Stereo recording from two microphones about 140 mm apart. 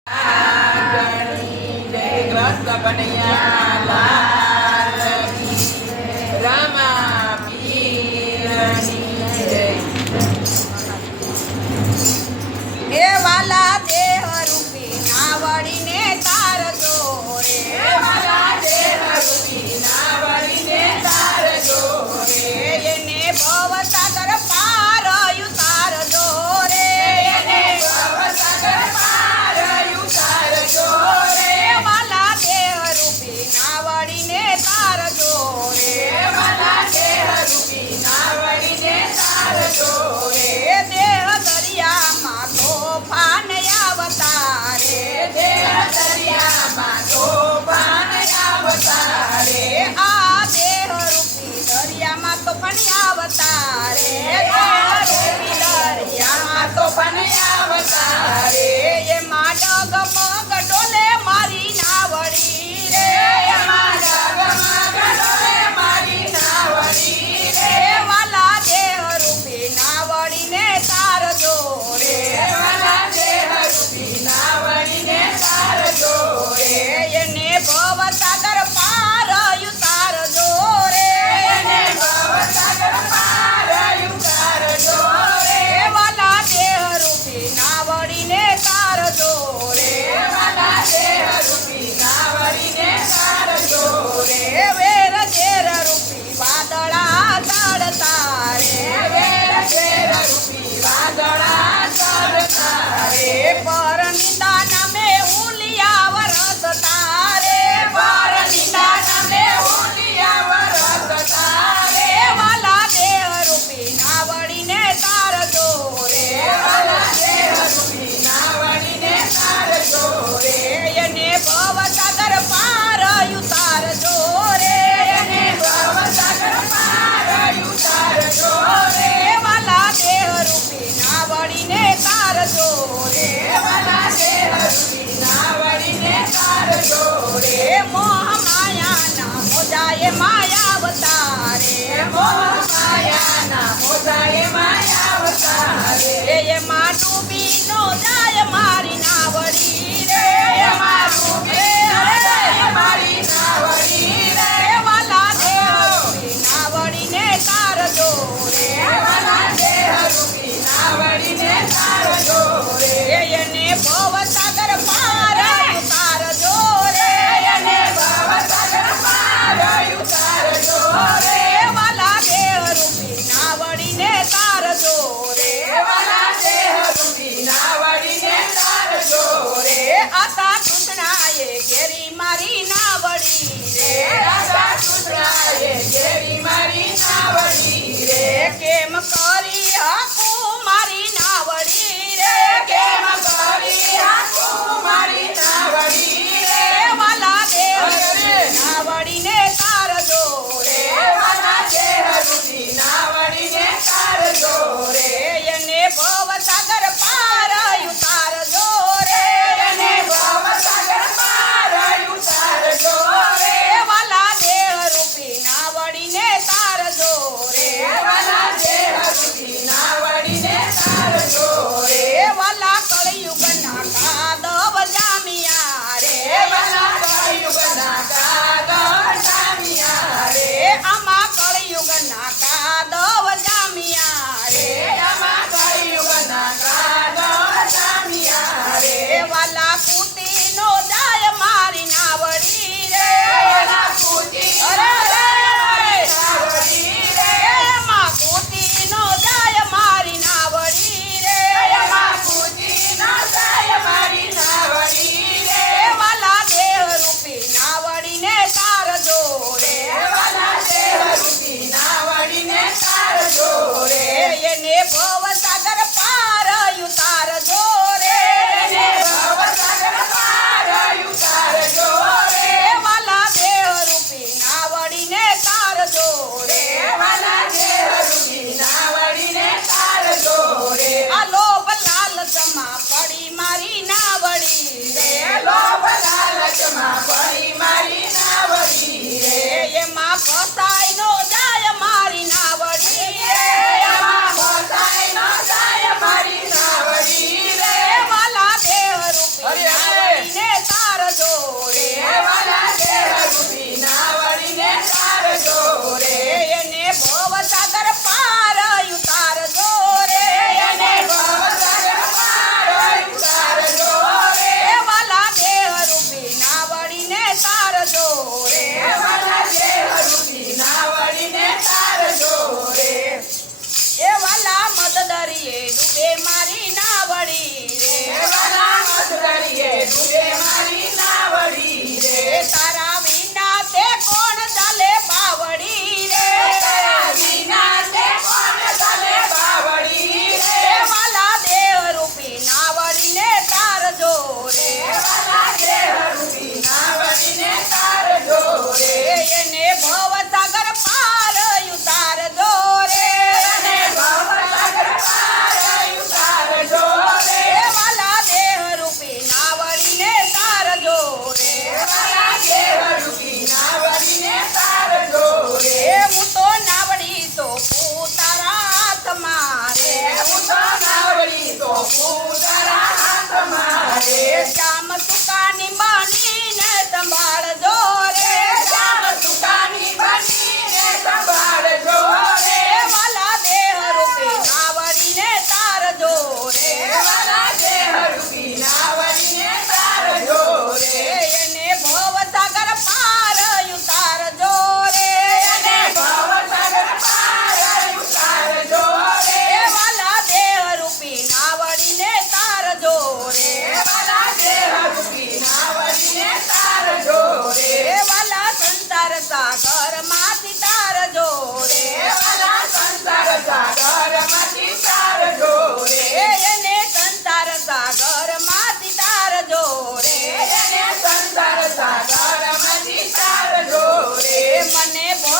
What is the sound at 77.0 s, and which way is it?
Music, centre (ahead or behind).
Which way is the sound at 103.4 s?
Centre (ahead or behind).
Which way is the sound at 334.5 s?
5° right (ahead or behind).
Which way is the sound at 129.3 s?
Centre (ahead or behind).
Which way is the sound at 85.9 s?
Centre (ahead or behind).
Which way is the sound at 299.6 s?
25° right (ahead or behind).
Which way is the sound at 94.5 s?
Centre (ahead or behind).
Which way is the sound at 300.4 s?
Centre (ahead or behind).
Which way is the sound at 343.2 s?
5° right (ahead or behind).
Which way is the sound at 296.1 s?
25° right (ahead or behind).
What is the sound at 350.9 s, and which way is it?
Music, centre (ahead or behind).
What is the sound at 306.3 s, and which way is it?
Female singing, centre (ahead or behind).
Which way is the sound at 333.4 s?
Centre (ahead or behind).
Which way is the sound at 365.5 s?
Centre (ahead or behind).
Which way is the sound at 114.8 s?
Centre (ahead or behind).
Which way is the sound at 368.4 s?
5° right (ahead or behind).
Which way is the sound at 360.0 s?
5° right (ahead or behind).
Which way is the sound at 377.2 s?
Centre (ahead or behind).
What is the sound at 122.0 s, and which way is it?
Music, 5° right (ahead or behind).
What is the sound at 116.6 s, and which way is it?
Music, 25° right (ahead or behind).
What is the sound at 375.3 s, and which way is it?
Child singing, centre (ahead or behind).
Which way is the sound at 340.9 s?
5° right (ahead or behind).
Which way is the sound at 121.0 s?
Centre (ahead or behind).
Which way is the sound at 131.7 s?
Centre (ahead or behind).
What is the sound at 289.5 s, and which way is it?
Music, centre (ahead or behind).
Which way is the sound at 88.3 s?
Centre (ahead or behind).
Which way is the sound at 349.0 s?
Centre (ahead or behind).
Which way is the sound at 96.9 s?
Centre (ahead or behind).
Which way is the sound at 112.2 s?
Centre (ahead or behind).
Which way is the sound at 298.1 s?
Centre (ahead or behind).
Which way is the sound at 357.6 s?
5° right (ahead or behind).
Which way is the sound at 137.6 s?
5° right (ahead or behind).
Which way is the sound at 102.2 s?
25° right (ahead or behind).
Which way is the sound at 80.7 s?
5° right (ahead or behind).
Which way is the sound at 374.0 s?
Centre (ahead or behind).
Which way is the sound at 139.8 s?
Centre (ahead or behind).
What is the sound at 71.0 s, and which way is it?
Music, centre (ahead or behind).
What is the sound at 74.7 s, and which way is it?
Music, 20° right (ahead or behind).